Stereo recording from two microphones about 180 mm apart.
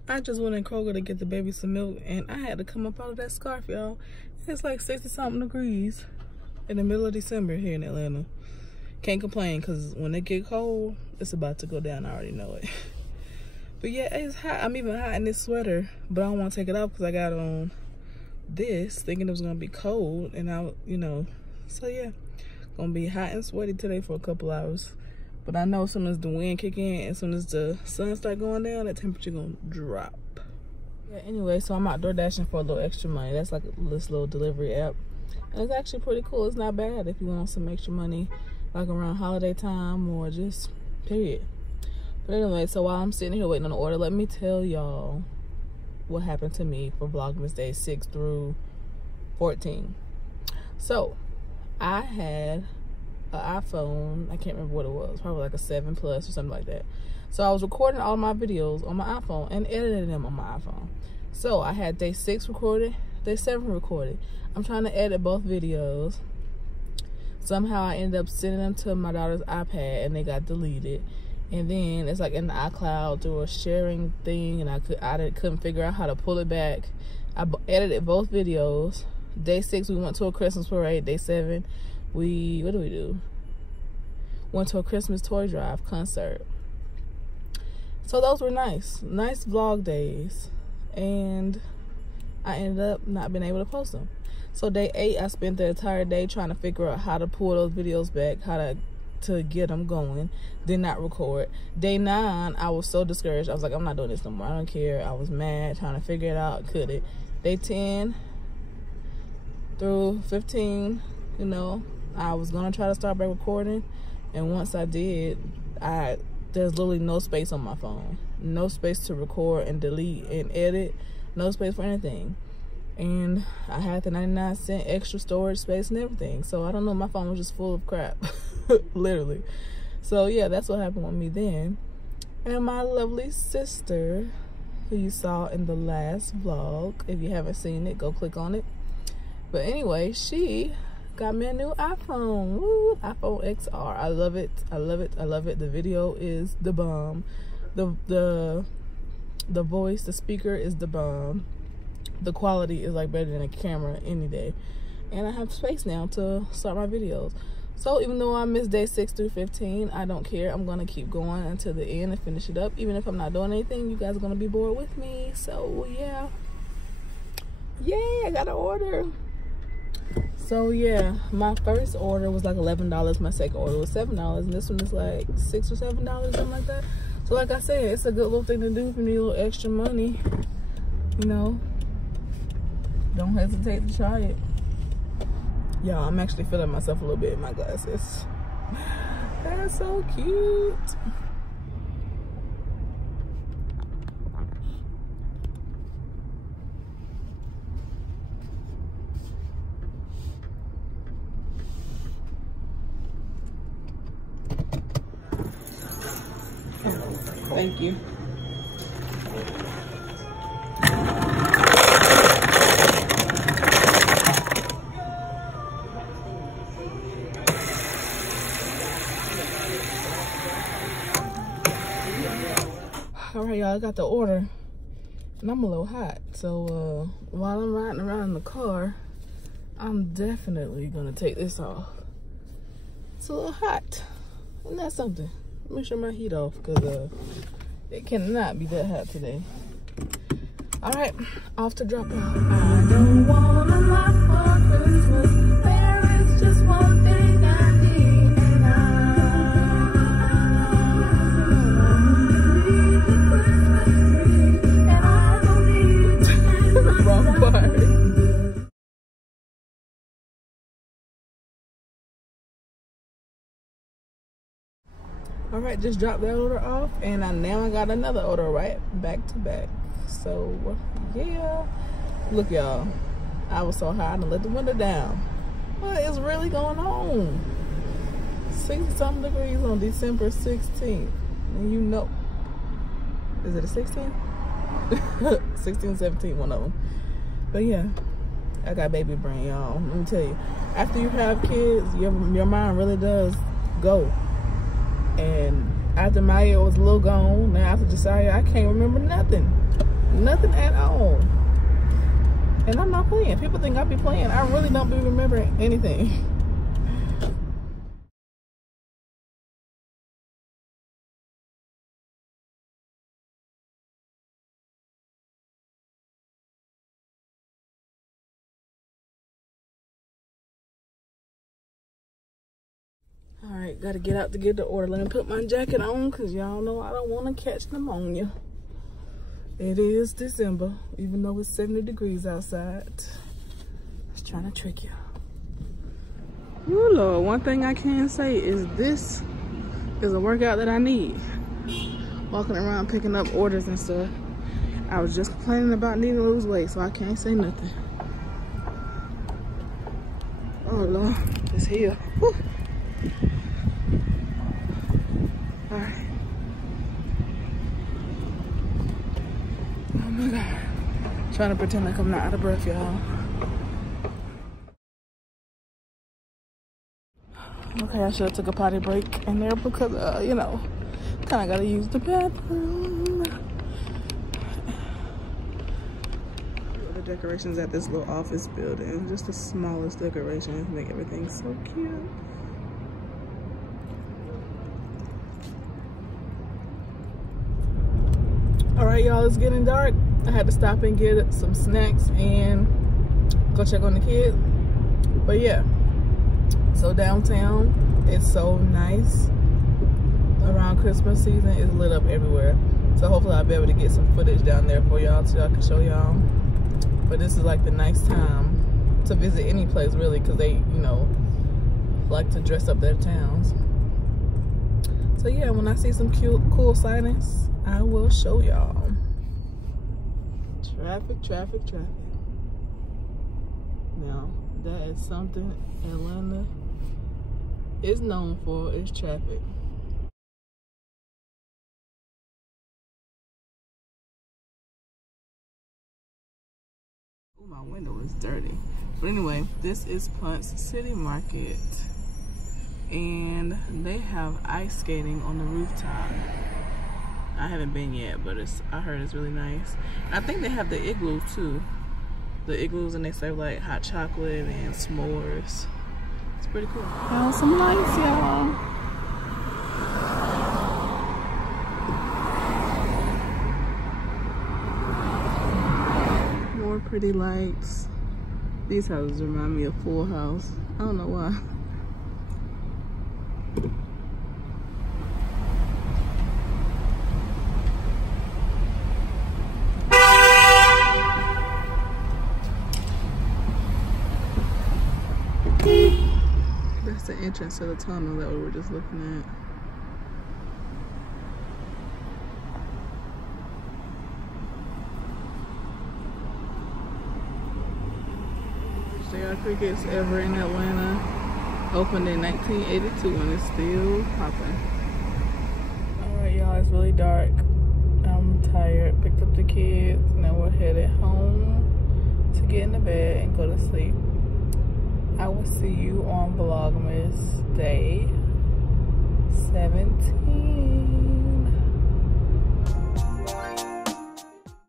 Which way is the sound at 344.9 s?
10° right (ahead or behind).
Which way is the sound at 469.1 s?
5° right (ahead or behind).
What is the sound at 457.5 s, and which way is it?
Speech, 25° left (ahead or behind).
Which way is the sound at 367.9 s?
10° left (ahead or behind).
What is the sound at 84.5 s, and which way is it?
Speech, centre (ahead or behind).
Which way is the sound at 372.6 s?
15° left (ahead or behind).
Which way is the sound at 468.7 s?
15° right (ahead or behind).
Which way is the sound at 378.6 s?
15° left (ahead or behind).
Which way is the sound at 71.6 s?
5° left (ahead or behind).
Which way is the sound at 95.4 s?
Centre (ahead or behind).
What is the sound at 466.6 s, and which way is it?
Speech, 15° right (ahead or behind).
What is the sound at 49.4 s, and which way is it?
A woman's voice, 5° left (ahead or behind).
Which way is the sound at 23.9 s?
10° left (ahead or behind).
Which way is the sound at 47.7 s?
5° left (ahead or behind).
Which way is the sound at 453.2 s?
Centre (ahead or behind).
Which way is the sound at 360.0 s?
5° left (ahead or behind).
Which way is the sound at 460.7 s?
30° right (ahead or behind).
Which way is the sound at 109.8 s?
5° left (ahead or behind).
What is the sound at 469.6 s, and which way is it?
Speech, 20° right (ahead or behind).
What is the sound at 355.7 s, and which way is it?
Vehicle, 15° right (ahead or behind).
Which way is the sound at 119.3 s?
5° left (ahead or behind).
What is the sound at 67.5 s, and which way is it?
A woman's voice, 5° left (ahead or behind).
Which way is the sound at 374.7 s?
Centre (ahead or behind).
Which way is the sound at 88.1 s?
5° left (ahead or behind).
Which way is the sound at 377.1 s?
15° left (ahead or behind).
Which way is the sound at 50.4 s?
5° left (ahead or behind).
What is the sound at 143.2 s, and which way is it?
Speech, 5° left (ahead or behind).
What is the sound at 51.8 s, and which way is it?
A woman's voice, centre (ahead or behind).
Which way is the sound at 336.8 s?
10° right (ahead or behind).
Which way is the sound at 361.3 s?
Centre (ahead or behind).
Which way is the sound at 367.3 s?
10° left (ahead or behind).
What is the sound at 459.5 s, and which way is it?
Vehicle, 30° left (ahead or behind).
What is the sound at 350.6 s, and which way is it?
Speech, 15° right (ahead or behind).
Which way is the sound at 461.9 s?
20° left (ahead or behind).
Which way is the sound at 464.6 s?
20° left (ahead or behind).